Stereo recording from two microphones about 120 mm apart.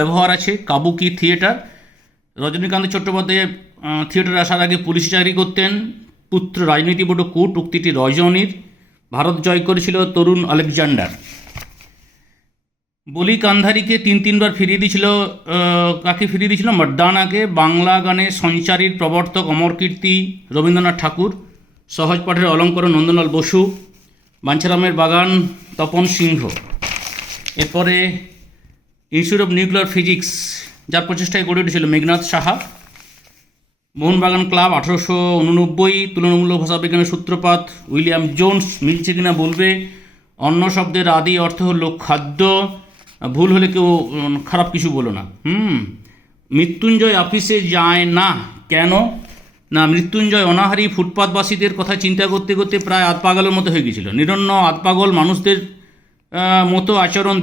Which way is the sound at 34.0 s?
10° right (ahead or behind).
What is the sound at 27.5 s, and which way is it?
Speech, 30° right (ahead or behind).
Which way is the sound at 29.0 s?
10° right (ahead or behind).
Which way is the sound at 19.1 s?
10° right (ahead or behind).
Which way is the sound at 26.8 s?
50° right (ahead or behind).